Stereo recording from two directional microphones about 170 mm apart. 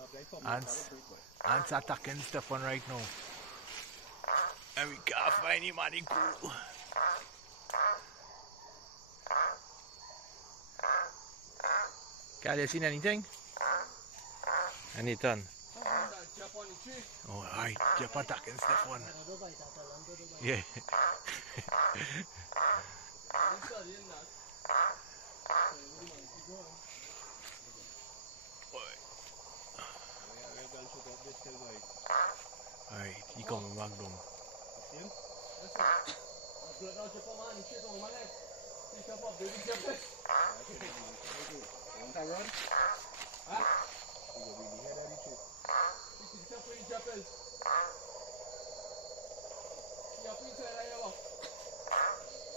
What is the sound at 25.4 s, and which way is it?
Insect, 60° left (ahead or behind).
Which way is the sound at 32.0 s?
60° left (ahead or behind).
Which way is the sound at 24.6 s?
55° left (ahead or behind).